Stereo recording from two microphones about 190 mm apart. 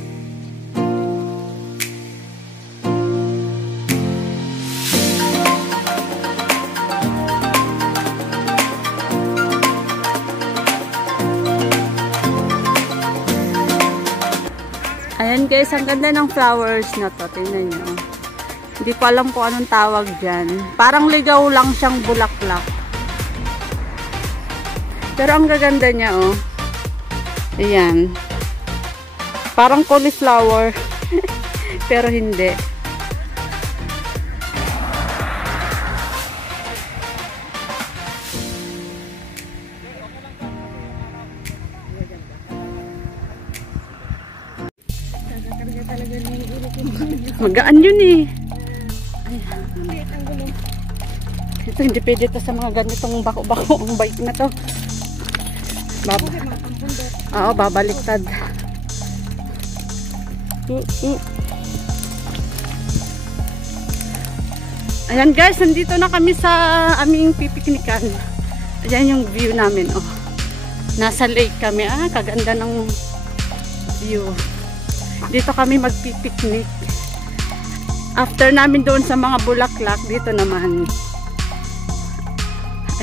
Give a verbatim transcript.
Ayan guys, ang ganda ng flowers na to. Tingnan nyo. Hindi ko alam kung anong tawag dyan. Parang ligaw lang siyang bulaklak. Pero ang gaganda niya, oh. Ayan. Parang cauliflower. Pero hindi. Magaan yun eh. Ito hindi pwede ito sa mga ganitong bako-bako. Ang bike na to. Bab Oo, babaliktad. Uh, uh. Ayan guys, nandito na kami sa aming pipiknikan. Ayan yung view namin. Oh. Nasa lake kami. Ah, kaganda ng view. Dito kami magpipiknik. After namin doon sa mga bulaklak, dito naman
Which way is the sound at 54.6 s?
Centre (ahead or behind).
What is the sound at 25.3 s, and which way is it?
Speech, 15° right (ahead or behind).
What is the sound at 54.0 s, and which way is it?
Speech, 15° left (ahead or behind).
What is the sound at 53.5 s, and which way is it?
Music, 30° left (ahead or behind).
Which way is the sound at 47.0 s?
15° left (ahead or behind).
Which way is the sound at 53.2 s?
15° left (ahead or behind).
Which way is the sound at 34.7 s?
20° left (ahead or behind).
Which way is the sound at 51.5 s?
15° left (ahead or behind).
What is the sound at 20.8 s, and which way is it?
Speech, 15° right (ahead or behind).